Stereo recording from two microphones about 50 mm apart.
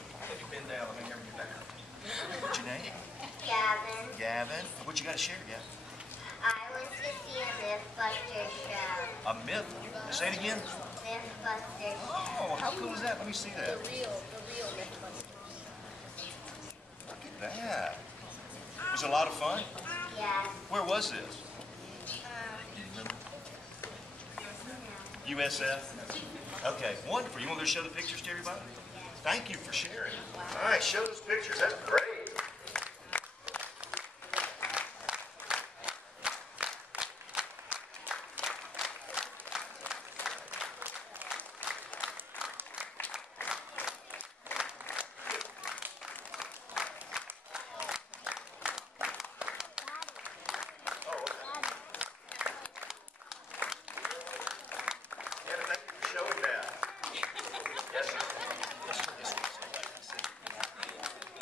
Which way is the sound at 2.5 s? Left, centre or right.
Centre.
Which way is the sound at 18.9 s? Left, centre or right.
Centre.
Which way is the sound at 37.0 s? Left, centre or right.
Centre.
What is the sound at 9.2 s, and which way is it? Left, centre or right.
Speech, centre.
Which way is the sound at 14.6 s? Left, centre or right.
Left.